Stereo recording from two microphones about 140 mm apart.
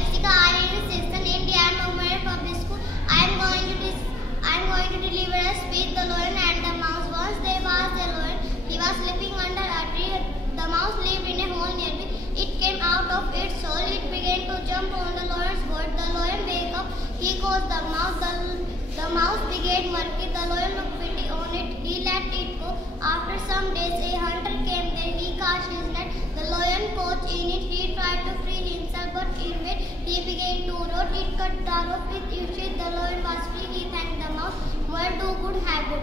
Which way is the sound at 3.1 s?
25° right (ahead or behind).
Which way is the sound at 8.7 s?
25° right (ahead or behind).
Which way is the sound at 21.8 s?
25° right (ahead or behind).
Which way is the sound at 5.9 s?
20° right (ahead or behind).